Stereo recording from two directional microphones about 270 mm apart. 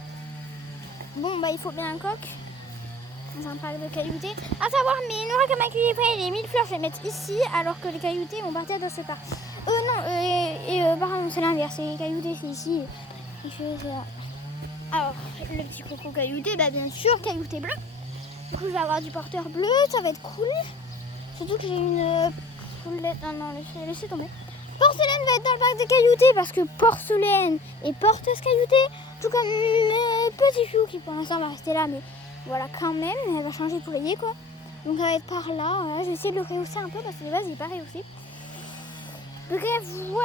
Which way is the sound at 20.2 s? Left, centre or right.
Centre.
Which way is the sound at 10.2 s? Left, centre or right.
Centre.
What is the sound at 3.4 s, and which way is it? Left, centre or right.
Speech, centre.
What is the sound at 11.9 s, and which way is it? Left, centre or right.
Speech, centre.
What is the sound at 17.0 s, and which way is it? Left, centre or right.
Speech, centre.